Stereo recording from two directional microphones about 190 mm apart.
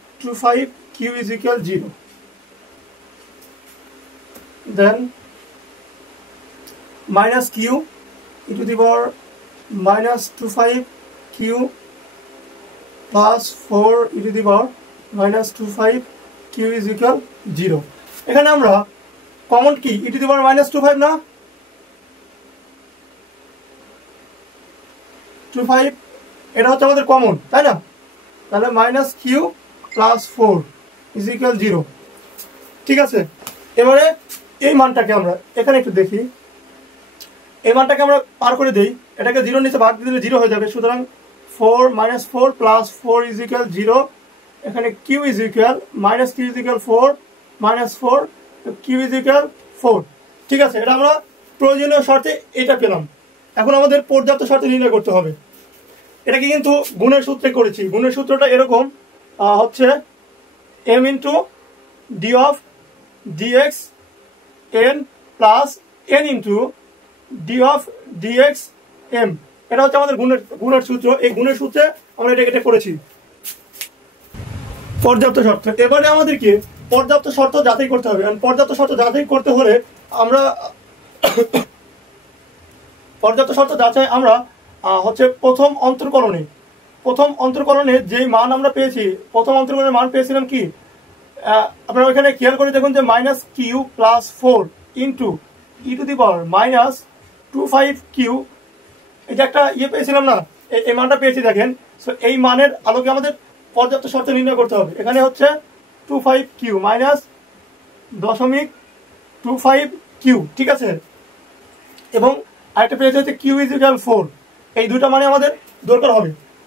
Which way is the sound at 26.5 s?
20° right (ahead or behind).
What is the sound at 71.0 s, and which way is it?
Speech, 45° right (ahead or behind).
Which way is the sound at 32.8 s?
45° right (ahead or behind).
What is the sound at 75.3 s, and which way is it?
Speech, 60° right (ahead or behind).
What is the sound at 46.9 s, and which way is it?
Speech, 10° right (ahead or behind).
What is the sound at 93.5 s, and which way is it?
Speech, 10° right (ahead or behind).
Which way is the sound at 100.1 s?
25° right (ahead or behind).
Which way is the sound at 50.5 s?
35° right (ahead or behind).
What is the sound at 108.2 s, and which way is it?
Speech, 10° right (ahead or behind).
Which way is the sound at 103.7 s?
35° right (ahead or behind).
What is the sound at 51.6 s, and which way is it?
Speech, 50° right (ahead or behind).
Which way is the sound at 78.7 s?
40° right (ahead or behind).